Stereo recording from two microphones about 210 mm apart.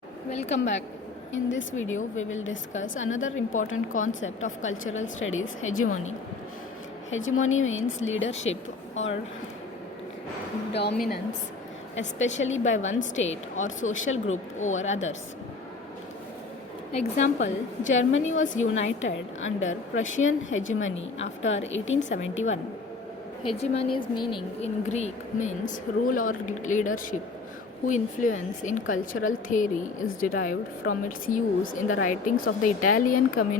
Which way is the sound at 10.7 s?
50° left (ahead or behind).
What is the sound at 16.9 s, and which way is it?
Speech, 30° left (ahead or behind).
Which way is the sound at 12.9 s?
65° left (ahead or behind).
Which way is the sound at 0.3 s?
30° left (ahead or behind).